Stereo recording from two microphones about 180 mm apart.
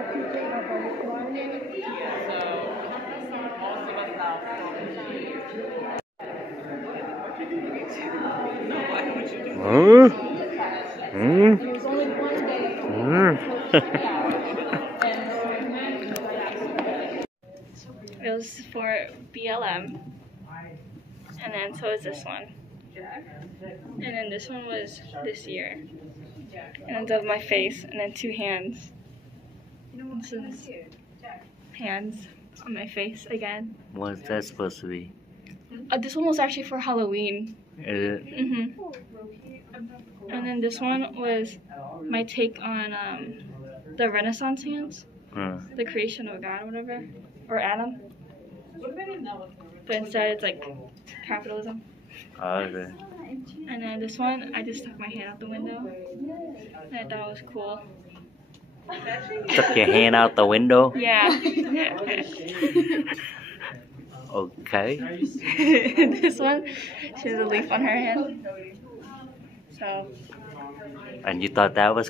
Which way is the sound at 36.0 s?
55° right (ahead or behind).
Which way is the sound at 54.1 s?
80° right.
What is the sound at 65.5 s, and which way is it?
A woman's voice, 55° right (ahead or behind).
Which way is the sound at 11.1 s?
30° right (ahead or behind).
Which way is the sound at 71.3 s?
5° left (ahead or behind).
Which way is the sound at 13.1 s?
15° right (ahead or behind).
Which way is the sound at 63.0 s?
5° right (ahead or behind).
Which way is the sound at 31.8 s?
45° right (ahead or behind).